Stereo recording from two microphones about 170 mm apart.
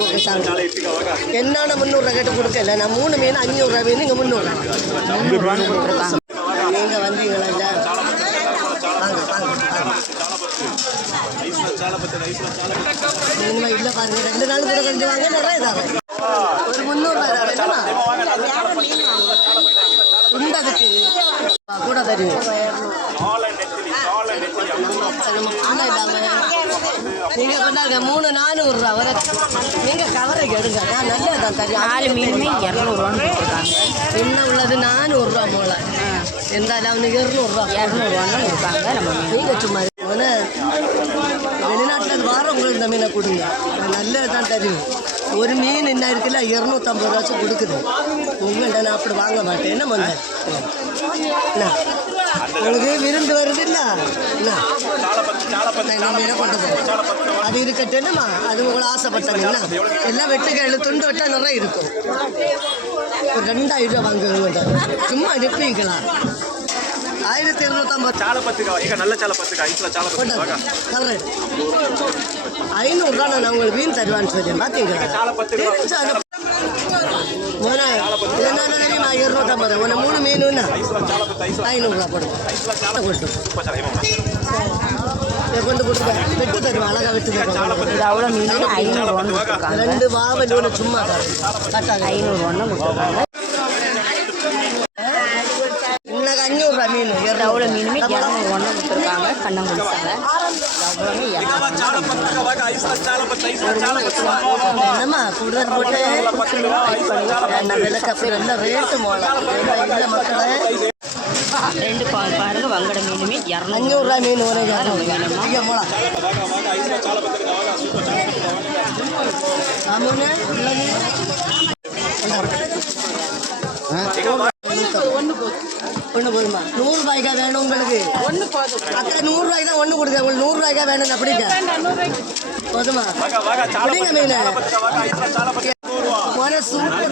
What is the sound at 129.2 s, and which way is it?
A man's voice, 25° left (ahead or behind).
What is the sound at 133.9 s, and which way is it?
A man's voice, 25° left (ahead or behind).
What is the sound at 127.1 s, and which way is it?
A man's voice, 30° left (ahead or behind).